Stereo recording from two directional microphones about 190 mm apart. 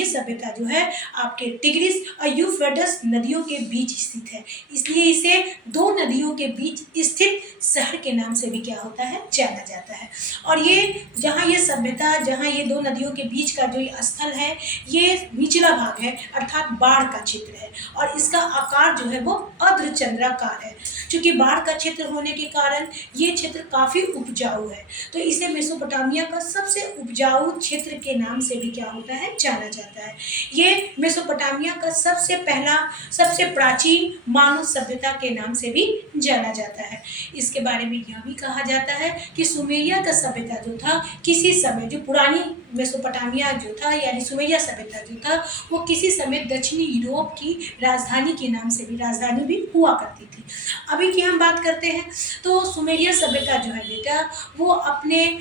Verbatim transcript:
सभ्यता जो है आपके टिग्रिस और यूफ्रेटस नदियों के बीच स्थित है, इसलिए इसे दो नदियों के बीच स्थित शहर के नाम से भी क्या होता है, जाना जाता है। और ये जहाँ ये सभ्यता, जहाँ ये दो नदियों के बीच का जो ये स्थल है, ये निचला भाग है अर्थात बाढ़ का क्षेत्र है और इसका आकार जो है वो अर्धचंद्राकार है। क्योंकि बाढ़ का क्षेत्र होने के कारण ये क्षेत्र काफ़ी उपजाऊ है, तो इसे मेसोपोटामिया का सबसे उपजाऊ क्षेत्र के नाम से भी क्या होता है, जाना जाता है। ये मेसोपोटामिया का सबसे पहला, सबसे प्राचीन मानव सभ्यता के नाम से भी जाना जाता है। इसके बारे में यह भी कहा जाता है कि सुमेरिया का सभ्यता जो था किसी समय, जो पुरानी मेसोपोटामिया जो था यानी सुमेरिया सभ्यता जो था, वो किसी समय दक्षिणी यूरोप की राजधानी के नाम से भी राजधानी भी हुआ करती थी। अभी की हम बात करते हैं तो सुमेरिया सभ्यता जो है बेटा वो अपने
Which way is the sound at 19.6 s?
45° right (ahead or behind).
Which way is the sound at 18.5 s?
45° right (ahead or behind).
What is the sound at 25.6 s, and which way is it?
A woman's voice, 45° right (ahead or behind).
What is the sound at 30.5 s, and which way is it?
A woman's voice, 45° right (ahead or behind).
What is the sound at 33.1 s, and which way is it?
A woman's voice, 45° right (ahead or behind).